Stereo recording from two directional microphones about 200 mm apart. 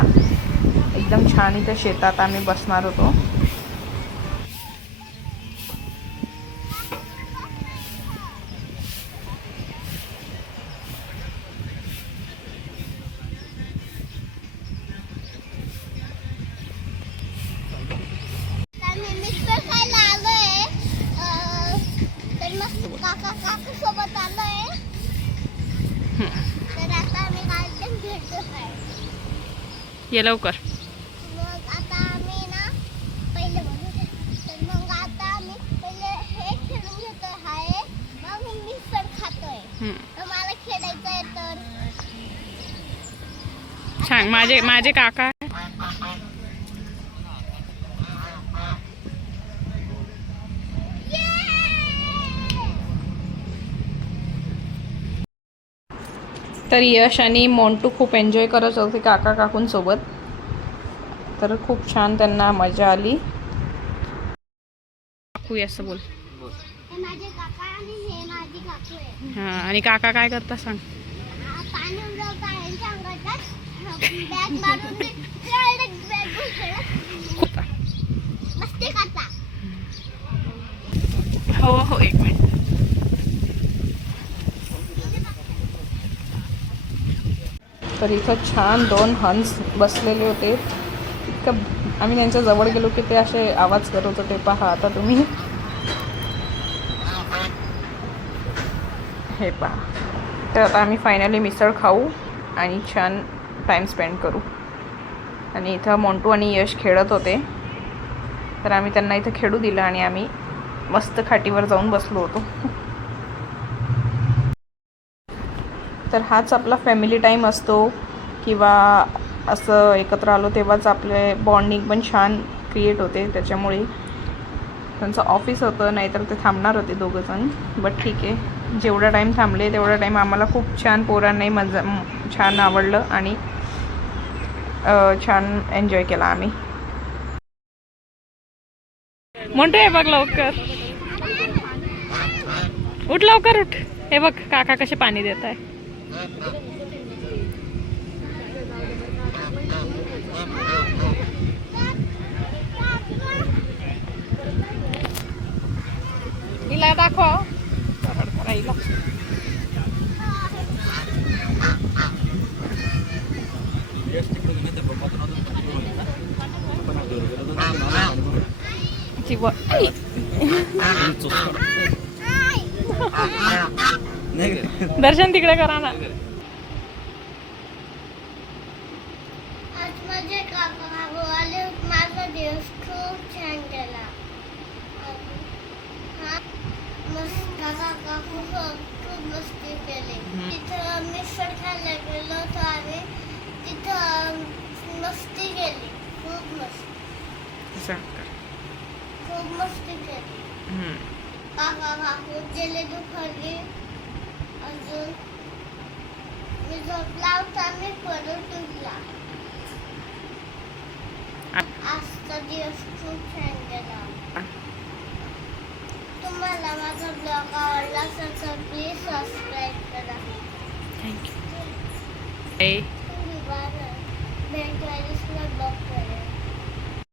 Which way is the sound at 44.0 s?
5° right (ahead or behind).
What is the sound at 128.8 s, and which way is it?
A woman's voice, 5° left (ahead or behind).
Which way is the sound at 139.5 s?
5° right (ahead or behind).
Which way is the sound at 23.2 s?
15° right (ahead or behind).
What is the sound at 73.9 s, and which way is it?
A child's voice, 5° right (ahead or behind).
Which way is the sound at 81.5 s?
10° left (ahead or behind).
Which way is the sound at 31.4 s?
10° right (ahead or behind).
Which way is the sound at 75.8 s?
5° right (ahead or behind).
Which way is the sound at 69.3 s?
10° right (ahead or behind).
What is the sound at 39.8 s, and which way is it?
Child singing, 15° right (ahead or behind).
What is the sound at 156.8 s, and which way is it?
Speech, 20° left (ahead or behind).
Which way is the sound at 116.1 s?
20° left (ahead or behind).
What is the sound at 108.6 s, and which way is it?
A woman's voice, centre (ahead or behind).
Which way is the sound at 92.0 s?
15° left (ahead or behind).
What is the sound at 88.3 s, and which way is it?
Speech, 15° left (ahead or behind).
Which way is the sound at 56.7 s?
30° left (ahead or behind).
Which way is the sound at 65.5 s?
15° right (ahead or behind).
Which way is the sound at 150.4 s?
25° right (ahead or behind).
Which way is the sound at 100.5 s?
5° left (ahead or behind).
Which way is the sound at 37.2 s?
15° right (ahead or behind).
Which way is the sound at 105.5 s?
5° left (ahead or behind).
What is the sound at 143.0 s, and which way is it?
Speech, 5° right (ahead or behind).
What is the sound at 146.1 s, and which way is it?
Speech, 25° right (ahead or behind).